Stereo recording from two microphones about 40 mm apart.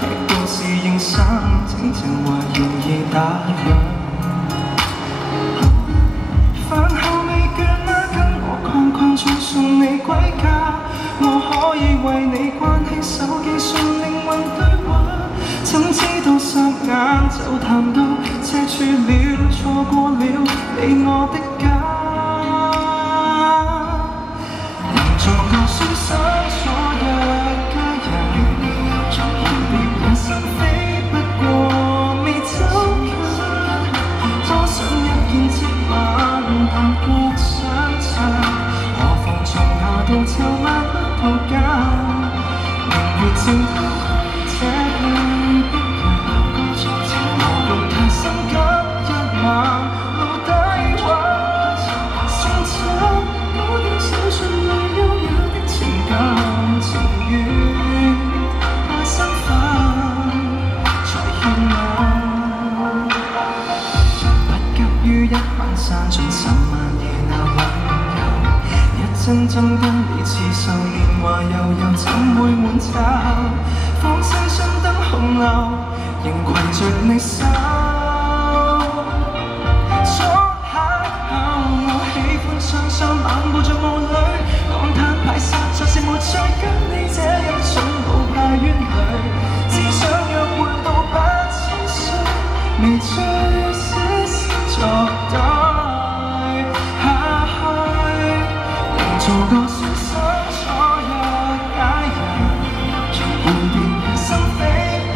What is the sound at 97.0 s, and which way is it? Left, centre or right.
Music, centre.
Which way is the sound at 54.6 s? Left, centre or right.
Right.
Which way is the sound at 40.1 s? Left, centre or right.
Centre.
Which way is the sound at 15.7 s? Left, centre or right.
Centre.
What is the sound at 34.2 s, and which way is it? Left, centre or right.
Music, centre.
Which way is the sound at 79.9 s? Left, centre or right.
Centre.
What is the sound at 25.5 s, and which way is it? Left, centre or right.
Music, centre.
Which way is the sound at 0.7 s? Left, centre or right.
Centre.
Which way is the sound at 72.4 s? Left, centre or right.
Centre.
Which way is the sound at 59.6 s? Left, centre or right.
Centre.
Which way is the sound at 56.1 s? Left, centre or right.
Centre.